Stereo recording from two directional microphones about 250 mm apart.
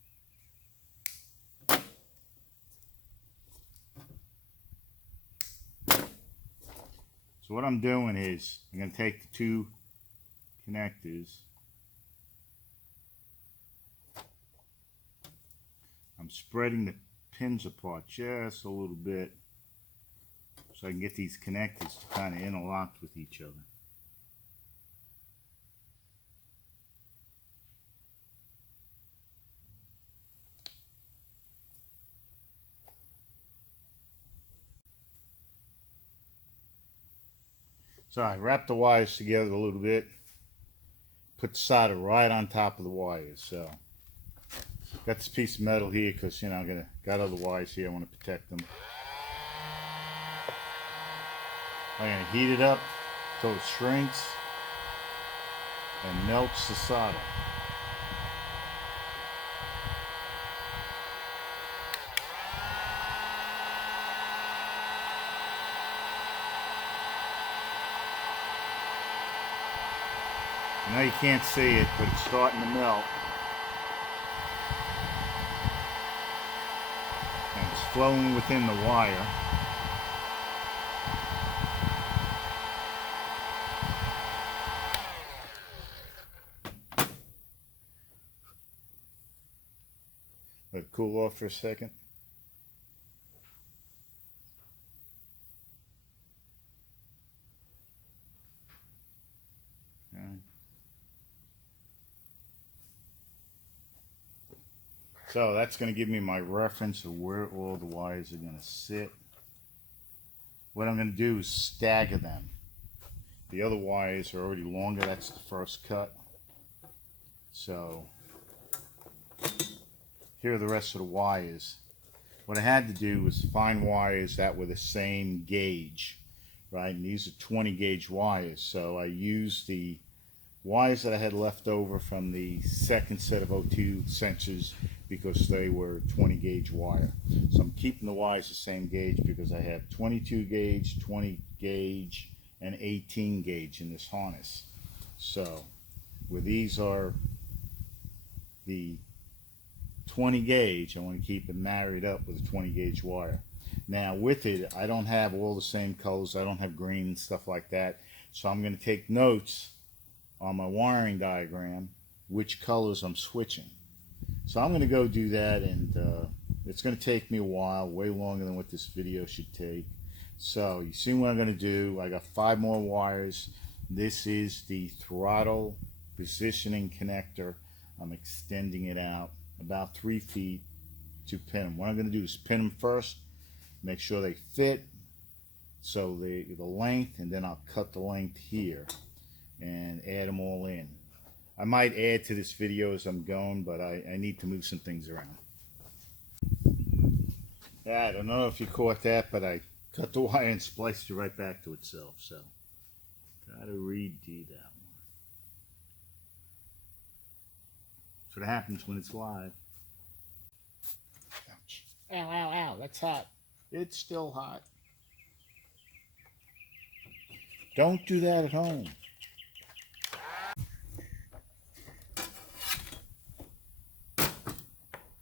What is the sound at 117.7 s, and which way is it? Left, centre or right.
Speech, centre.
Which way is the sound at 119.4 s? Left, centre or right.
Centre.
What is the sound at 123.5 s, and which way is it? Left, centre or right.
Speech, right.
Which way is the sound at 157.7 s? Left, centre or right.
Right.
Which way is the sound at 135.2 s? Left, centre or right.
Right.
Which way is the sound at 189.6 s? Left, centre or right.
Right.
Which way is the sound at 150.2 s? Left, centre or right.
Right.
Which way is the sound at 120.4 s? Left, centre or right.
Centre.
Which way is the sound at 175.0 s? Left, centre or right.
Right.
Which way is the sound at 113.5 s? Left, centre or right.
Right.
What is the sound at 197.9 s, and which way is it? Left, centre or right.
Speech, right.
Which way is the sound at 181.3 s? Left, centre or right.
Right.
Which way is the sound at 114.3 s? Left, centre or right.
Right.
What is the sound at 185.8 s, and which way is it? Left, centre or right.
Speech, right.